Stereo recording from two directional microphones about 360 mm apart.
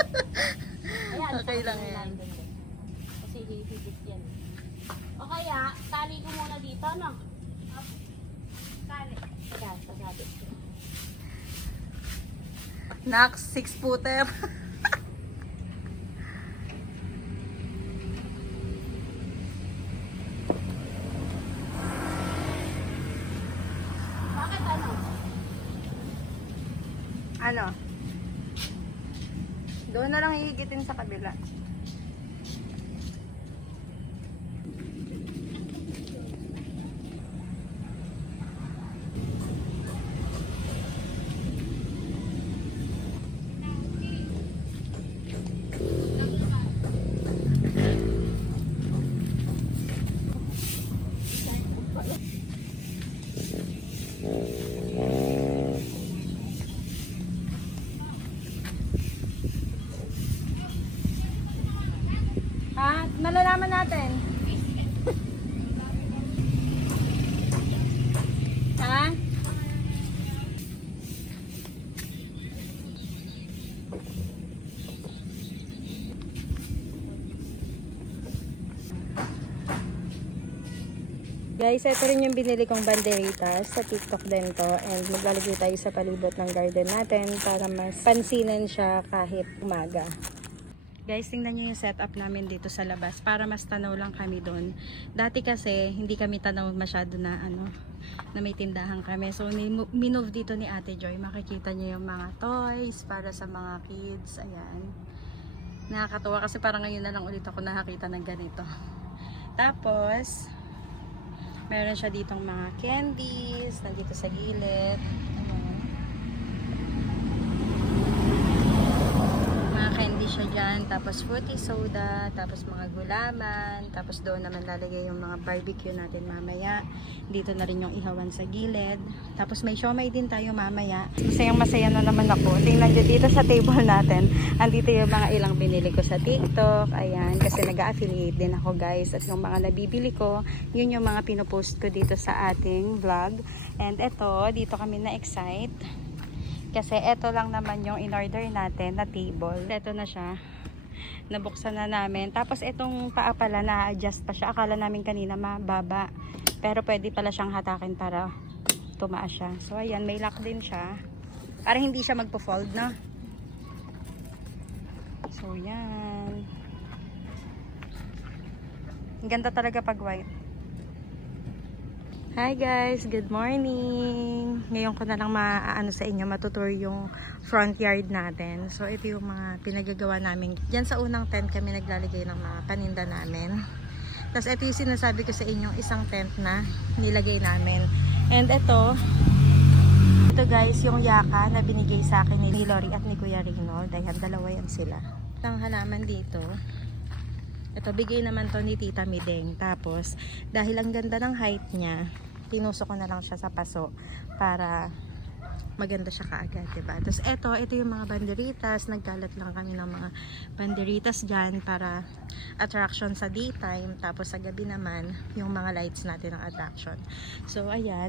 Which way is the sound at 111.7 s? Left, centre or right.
Centre.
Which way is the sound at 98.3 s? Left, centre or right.
Centre.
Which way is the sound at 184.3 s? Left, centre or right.
Centre.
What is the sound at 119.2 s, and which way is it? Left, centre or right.
Speech, centre.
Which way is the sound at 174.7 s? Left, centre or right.
Centre.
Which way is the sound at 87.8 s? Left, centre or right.
Centre.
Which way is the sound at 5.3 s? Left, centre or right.
Centre.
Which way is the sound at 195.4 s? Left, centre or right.
Centre.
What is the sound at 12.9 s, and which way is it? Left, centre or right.
Speech, centre.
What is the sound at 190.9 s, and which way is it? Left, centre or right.
Speech, centre.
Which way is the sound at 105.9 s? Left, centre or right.
Centre.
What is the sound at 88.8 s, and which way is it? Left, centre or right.
Speech, right.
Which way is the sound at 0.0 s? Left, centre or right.
Centre.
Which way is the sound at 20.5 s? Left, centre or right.
Right.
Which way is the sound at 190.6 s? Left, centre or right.
Right.